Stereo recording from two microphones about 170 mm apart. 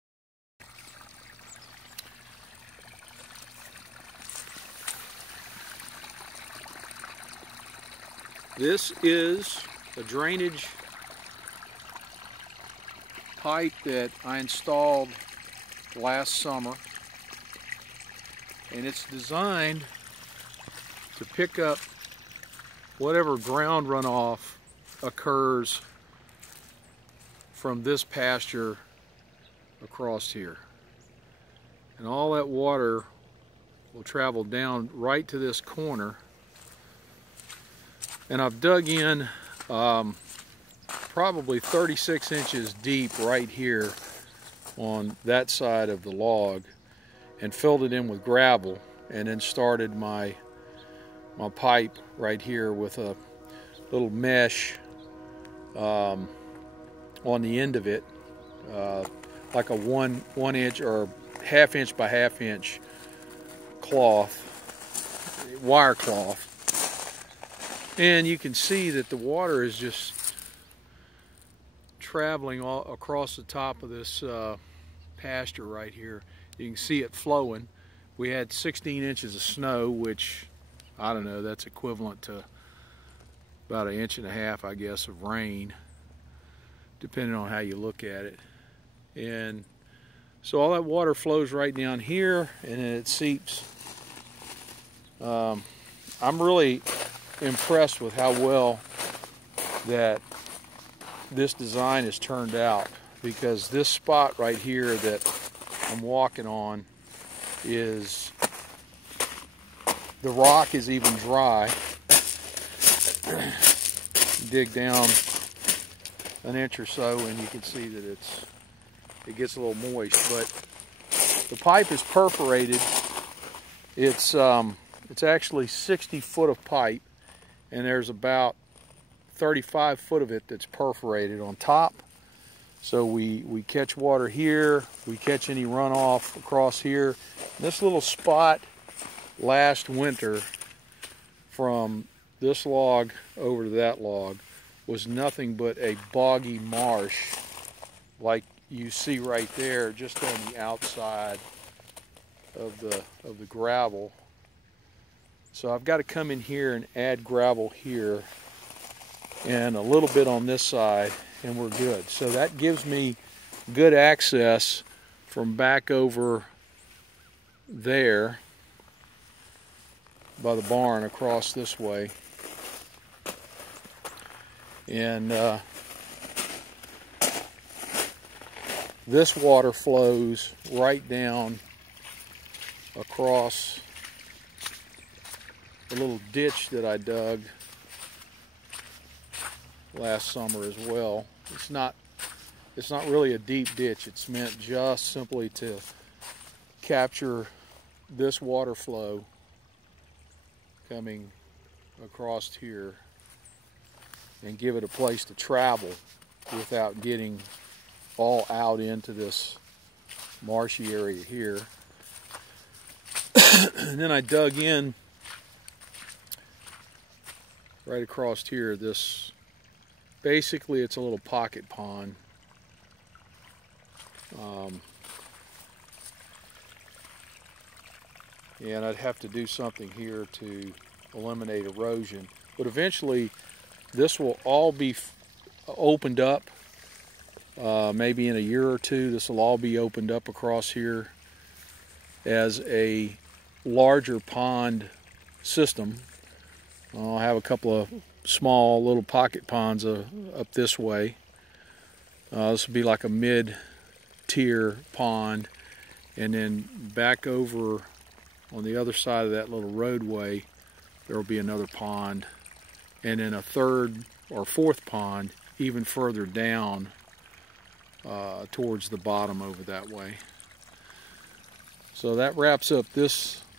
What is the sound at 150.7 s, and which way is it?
Speech, 10° left (ahead or behind).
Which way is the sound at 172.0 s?
40° left (ahead or behind).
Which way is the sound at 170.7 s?
5° right (ahead or behind).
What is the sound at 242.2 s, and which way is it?
Speech, 10° right (ahead or behind).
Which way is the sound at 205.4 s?
20° right (ahead or behind).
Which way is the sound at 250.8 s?
10° right (ahead or behind).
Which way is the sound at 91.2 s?
Centre (ahead or behind).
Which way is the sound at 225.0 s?
5° left (ahead or behind).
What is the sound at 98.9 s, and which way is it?
Walk, 15° left (ahead or behind).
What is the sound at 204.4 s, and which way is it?
Speech, 20° right (ahead or behind).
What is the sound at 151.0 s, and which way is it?
Speech, centre (ahead or behind).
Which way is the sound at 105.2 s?
25° left (ahead or behind).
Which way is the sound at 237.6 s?
15° right (ahead or behind).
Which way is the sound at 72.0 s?
Centre (ahead or behind).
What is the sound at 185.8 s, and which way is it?
Speech, 5° right (ahead or behind).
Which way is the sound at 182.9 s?
15° right (ahead or behind).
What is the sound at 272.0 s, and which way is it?
Speech, 20° right (ahead or behind).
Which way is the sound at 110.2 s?
15° right (ahead or behind).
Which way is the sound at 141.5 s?
5° right (ahead or behind).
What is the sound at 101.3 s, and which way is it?
Speech, 10° right (ahead or behind).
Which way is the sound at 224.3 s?
15° right (ahead or behind).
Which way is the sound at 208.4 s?
20° right (ahead or behind).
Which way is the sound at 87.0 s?
10° right (ahead or behind).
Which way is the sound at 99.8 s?
5° right (ahead or behind).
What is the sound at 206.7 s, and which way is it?
Speech, 20° right (ahead or behind).